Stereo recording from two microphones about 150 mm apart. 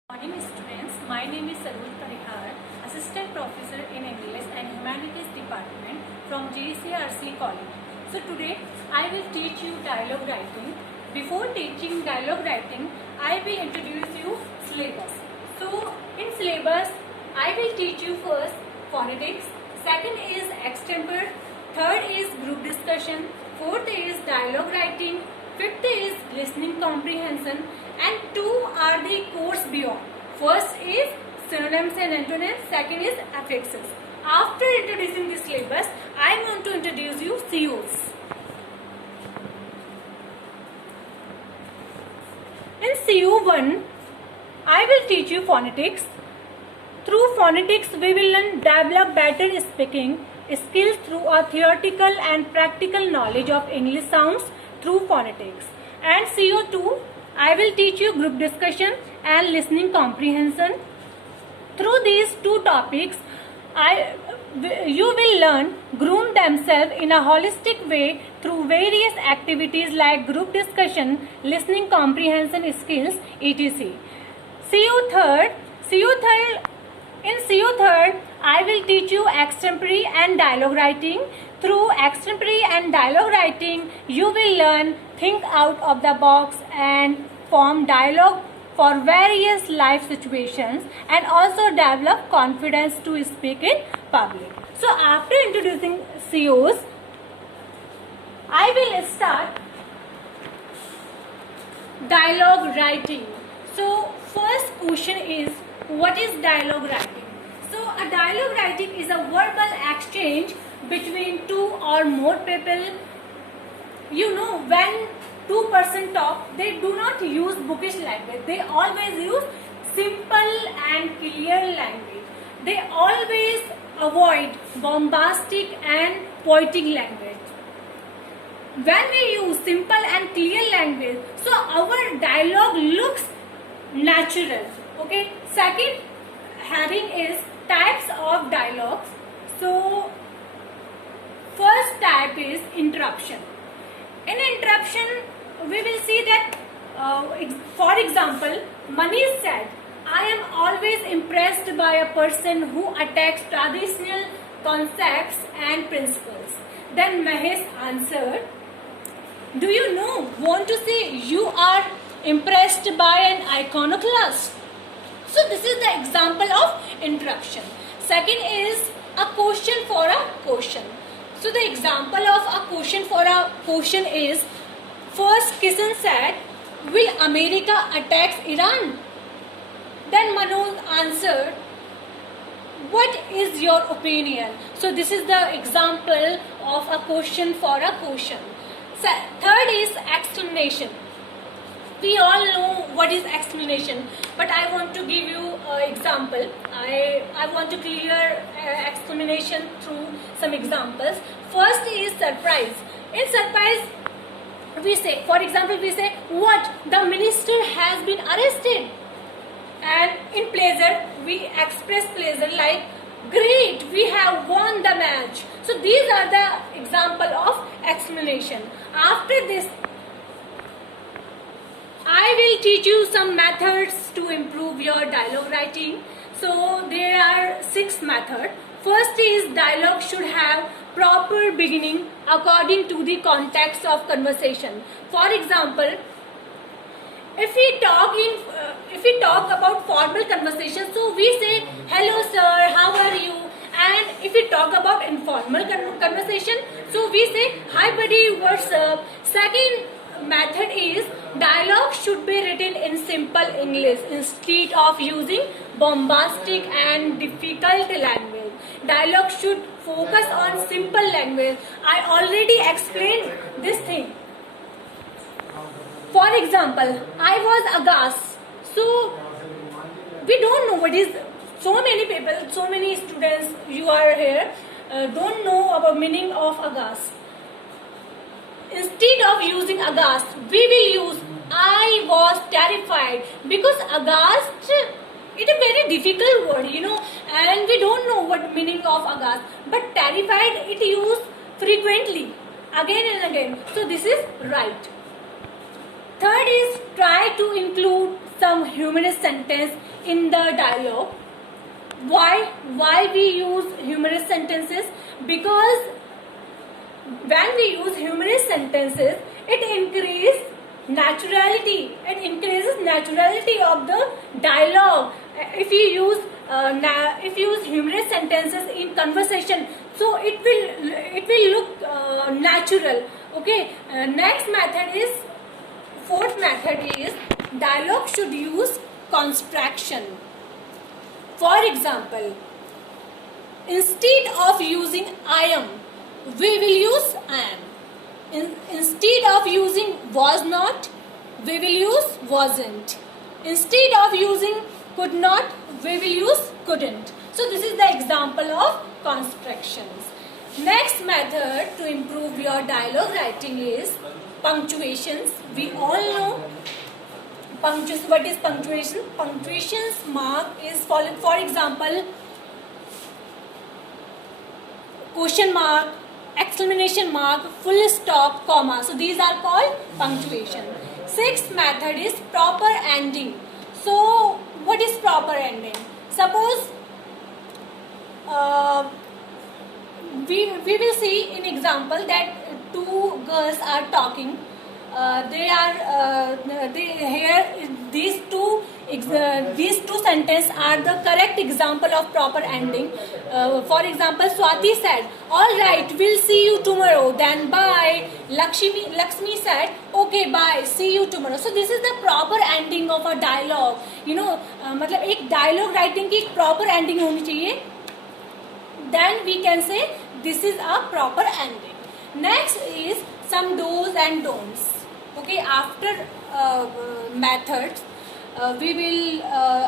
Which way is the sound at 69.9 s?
55° right (ahead or behind).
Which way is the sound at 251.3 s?
90° left.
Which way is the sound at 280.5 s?
65° left (ahead or behind).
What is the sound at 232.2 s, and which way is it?
A woman's voice, 60° left (ahead or behind).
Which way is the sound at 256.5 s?
70° left (ahead or behind).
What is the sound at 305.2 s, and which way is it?
A woman's voice, 80° left.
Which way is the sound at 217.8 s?
70° left (ahead or behind).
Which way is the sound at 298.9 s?
90° left.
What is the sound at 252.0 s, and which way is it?
A woman's voice, 75° left (ahead or behind).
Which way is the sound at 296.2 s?
90° left.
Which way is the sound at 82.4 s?
50° right (ahead or behind).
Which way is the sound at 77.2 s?
50° right (ahead or behind).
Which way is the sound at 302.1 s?
75° left (ahead or behind).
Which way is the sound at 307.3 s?
90° left.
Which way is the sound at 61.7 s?
55° right (ahead or behind).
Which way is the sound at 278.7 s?
65° left (ahead or behind).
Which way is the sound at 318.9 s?
90° left.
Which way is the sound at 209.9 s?
90° left.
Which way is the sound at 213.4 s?
90° left.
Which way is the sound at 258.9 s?
90° left.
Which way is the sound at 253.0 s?
60° left (ahead or behind).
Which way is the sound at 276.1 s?
65° left (ahead or behind).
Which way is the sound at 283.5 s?
60° left (ahead or behind).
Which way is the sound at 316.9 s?
60° left (ahead or behind).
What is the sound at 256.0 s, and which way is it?
A woman's voice, 70° left (ahead or behind).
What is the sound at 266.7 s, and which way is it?
A woman's voice, 90° left.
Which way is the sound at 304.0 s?
75° left (ahead or behind).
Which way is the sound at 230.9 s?
90° left.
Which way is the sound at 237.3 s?
80° left.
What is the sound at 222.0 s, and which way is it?
A woman's voice, 90° left.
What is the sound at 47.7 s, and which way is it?
A woman's voice, 50° right (ahead or behind).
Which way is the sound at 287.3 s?
75° left (ahead or behind).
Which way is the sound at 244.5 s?
90° left.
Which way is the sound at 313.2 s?
90° left.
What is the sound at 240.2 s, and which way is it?
A woman's voice, 90° left.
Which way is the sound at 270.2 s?
65° left (ahead or behind).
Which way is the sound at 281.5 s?
60° left (ahead or behind).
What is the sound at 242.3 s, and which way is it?
A woman's voice, 75° left (ahead or behind).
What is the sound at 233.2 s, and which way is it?
A woman's voice, 60° left (ahead or behind).